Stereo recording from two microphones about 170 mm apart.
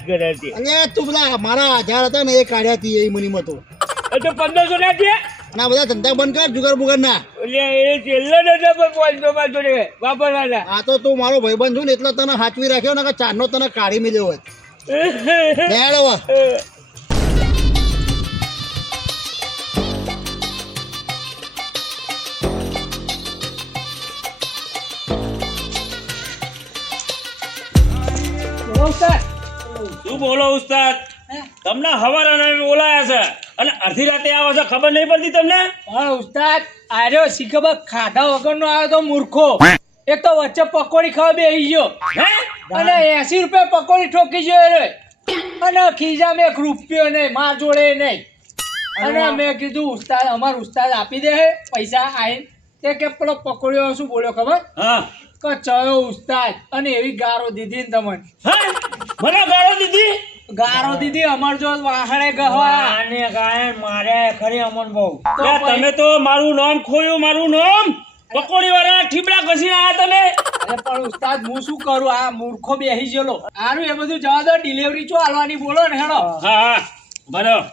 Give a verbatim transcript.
અરે તું બધા મારા હજાર હતા ને એ કાઢ્યા હતી એ મનીમાં તો તો પંદરસો ના દે ના બધા ધંધા બંધ કર જુગાર બુગાર ના એટલે એ છેલ્લો નતો પણ પાંચસો પાંચસો ને વાપરવાના આ તો તું મારો ભાઈબંધ છું ને એટલે તને હાચવી રાખ્યો ને કે ચારનો તને કાઢી મેલ્યો હોય લેડવા શું બોલો ઉસ્તાદ તમને હવારે બોલાયા છે અને અડધી રાતે આવો છો ખબર નહીં પડતી તમને હા ઉસ્તાદ આર્યો શીખબર ખાધા વગરનો આવ્યો તો મૂર્ખો એક તો વચ્ચે પકોડી ખાવા બેસી ગયો હે અને એસી રૂપિયા પકોડી ઠોકી ગયો રે અને ખીજા મેં એક રૂપિયો નહીં માર જોડે નહીં અને મેં કીધું ઉસ્તાદ અમાર ઉસ્તાદ આપી દે પૈસા આવીને તે કે પેલો પકોડીઓ શું બોલ્યો ખબર હા કે ચયો ઉસ્તાદ અને એવી ગારો દીધી ને તમને મને ગારો દીધી ગારો દીધી અમાર જો વાહણે ગહવા આને ગાય મારે ખરી અમન બહુ તમે તો મારું નામ ખોયું મારું નામ પકોડી વાળા ઠીબડા ઘસીને આયા તમે અરે પણ ઉસ્તાદ હું શું કરું આ મૂર્ખો બેહી ગયેલો આનું એ બધું જવા દો ડિલિવરી ચો આલવાની બોલો ને હેડો હા હા બરો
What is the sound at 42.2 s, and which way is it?
Speech, 10° left (ahead or behind).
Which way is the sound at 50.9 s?
5° left (ahead or behind).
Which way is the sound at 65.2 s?
Centre (ahead or behind).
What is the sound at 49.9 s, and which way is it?
Speech, 15° left (ahead or behind).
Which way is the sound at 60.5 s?
Centre (ahead or behind).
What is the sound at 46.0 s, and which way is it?
Speech, centre (ahead or behind).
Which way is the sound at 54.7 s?
15° left (ahead or behind).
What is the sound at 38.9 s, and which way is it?
Speech, centre (ahead or behind).